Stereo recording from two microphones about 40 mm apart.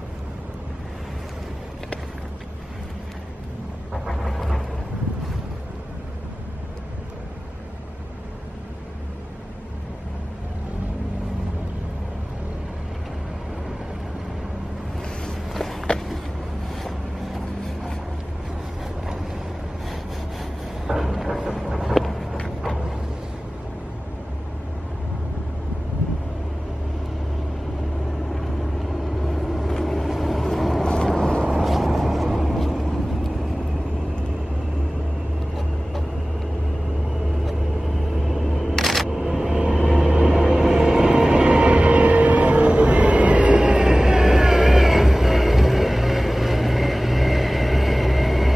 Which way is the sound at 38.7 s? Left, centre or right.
Centre.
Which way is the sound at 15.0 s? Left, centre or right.
Centre.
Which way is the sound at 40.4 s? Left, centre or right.
Centre.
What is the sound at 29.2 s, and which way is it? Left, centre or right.
Vehicle, centre.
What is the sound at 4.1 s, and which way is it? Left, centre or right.
Vehicle, centre.